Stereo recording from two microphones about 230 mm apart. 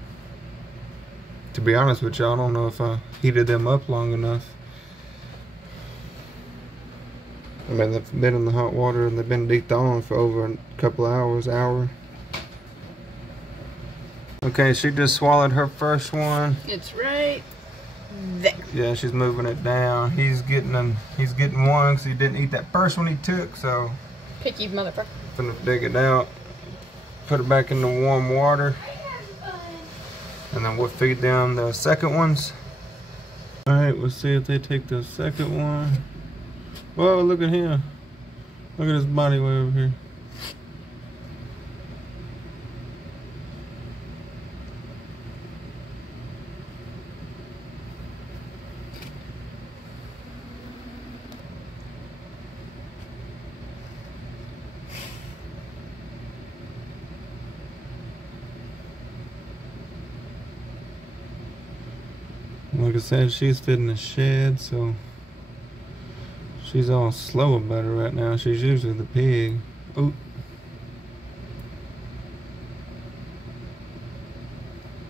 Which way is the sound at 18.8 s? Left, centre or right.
Centre.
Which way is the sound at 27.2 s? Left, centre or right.
Centre.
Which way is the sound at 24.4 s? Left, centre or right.
Right.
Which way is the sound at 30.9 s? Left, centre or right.
Centre.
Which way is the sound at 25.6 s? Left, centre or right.
Centre.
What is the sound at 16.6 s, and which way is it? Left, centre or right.
Speech, right.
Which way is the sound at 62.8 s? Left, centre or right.
Centre.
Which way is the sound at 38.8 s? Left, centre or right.
Centre.